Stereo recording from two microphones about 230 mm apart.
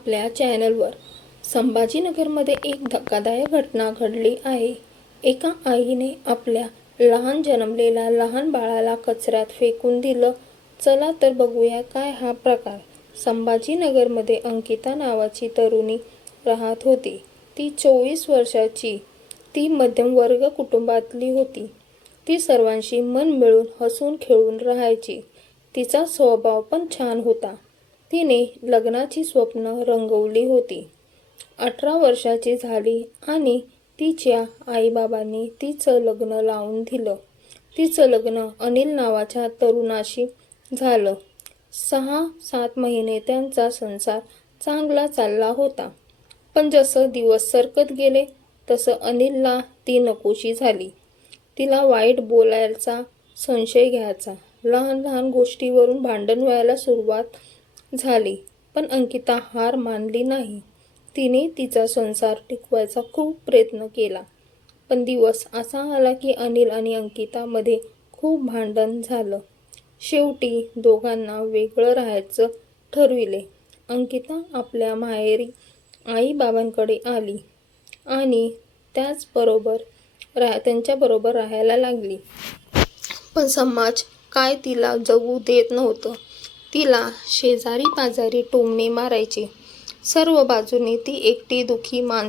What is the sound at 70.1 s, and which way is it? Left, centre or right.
Speech, right.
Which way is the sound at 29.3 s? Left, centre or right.
Right.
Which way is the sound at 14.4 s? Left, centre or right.
Right.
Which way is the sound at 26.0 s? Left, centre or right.
Right.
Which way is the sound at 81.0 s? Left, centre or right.
Right.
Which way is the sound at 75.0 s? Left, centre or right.
Right.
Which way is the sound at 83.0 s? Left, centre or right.
Centre.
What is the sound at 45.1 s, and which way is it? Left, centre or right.
Speech, right.